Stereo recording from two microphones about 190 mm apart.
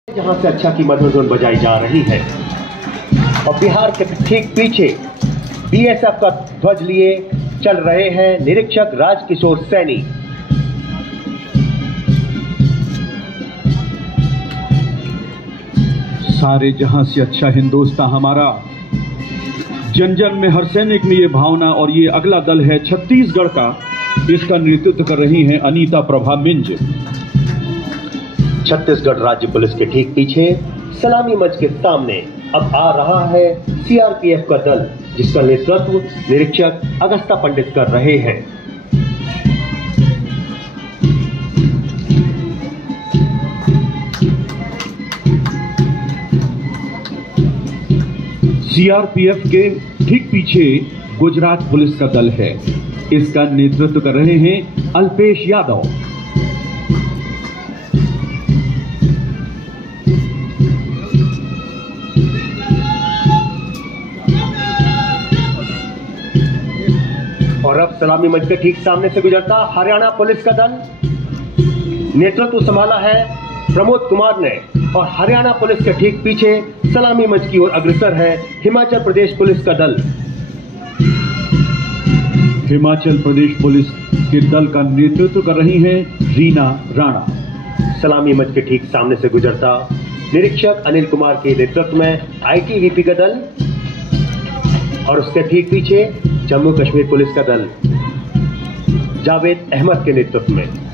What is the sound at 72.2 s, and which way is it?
A man's voice, 50° right (ahead or behind).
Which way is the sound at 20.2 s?
50° right (ahead or behind).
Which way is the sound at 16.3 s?
55° right (ahead or behind).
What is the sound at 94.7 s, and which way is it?
Speech, 50° right (ahead or behind).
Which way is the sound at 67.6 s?
50° right (ahead or behind).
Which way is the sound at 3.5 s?
55° right (ahead or behind).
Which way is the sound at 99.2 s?
50° right (ahead or behind).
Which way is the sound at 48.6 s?
55° right (ahead or behind).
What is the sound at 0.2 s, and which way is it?
A man's voice, 50° right (ahead or behind).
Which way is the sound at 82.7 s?
55° right (ahead or behind).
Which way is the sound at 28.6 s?
30° right (ahead or behind).